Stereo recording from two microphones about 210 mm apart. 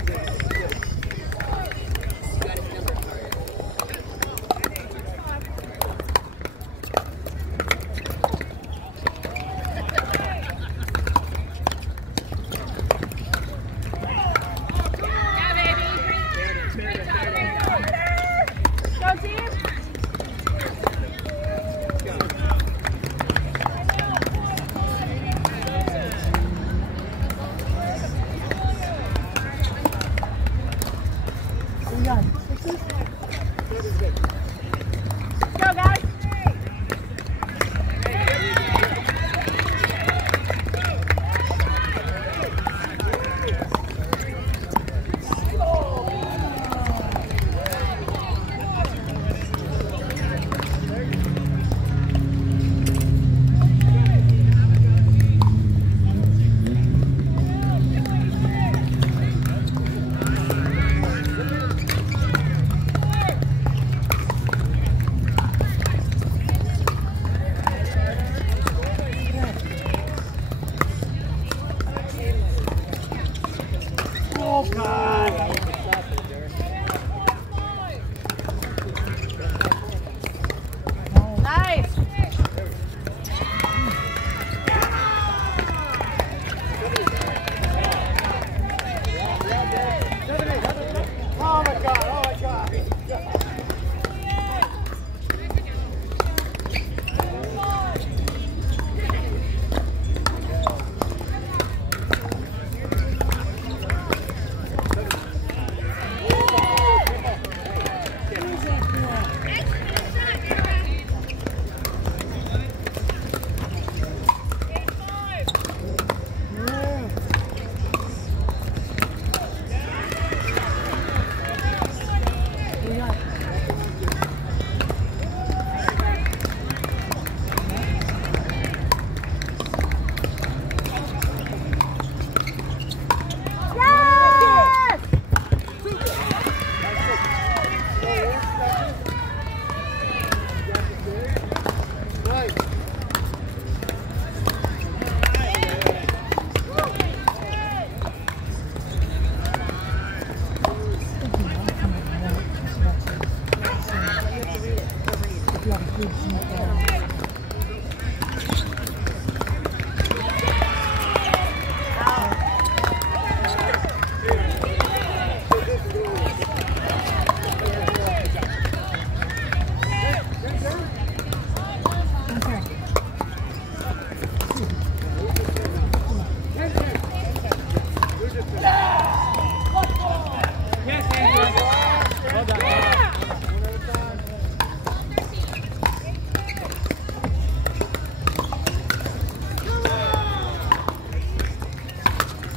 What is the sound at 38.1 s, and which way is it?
Run, 55° right (ahead or behind).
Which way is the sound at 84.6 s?
55° left (ahead or behind).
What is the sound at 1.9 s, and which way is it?
Vehicle, 40° left (ahead or behind).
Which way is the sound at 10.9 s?
55° right (ahead or behind).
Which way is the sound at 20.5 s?
60° right (ahead or behind).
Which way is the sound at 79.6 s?
55° left (ahead or behind).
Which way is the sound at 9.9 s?
35° right (ahead or behind).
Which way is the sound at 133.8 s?
10° left (ahead or behind).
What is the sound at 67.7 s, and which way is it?
Run, 10° right (ahead or behind).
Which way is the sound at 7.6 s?
45° left (ahead or behind).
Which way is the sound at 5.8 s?
30° left (ahead or behind).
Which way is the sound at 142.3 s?
55° left (ahead or behind).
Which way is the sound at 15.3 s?
50° right (ahead or behind).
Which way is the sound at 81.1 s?
Centre (ahead or behind).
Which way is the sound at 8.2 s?
15° right (ahead or behind).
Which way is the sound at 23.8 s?
35° right (ahead or behind).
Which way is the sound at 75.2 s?
35° right (ahead or behind).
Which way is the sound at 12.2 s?
45° left (ahead or behind).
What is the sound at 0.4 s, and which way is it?
Run, 60° left (ahead or behind).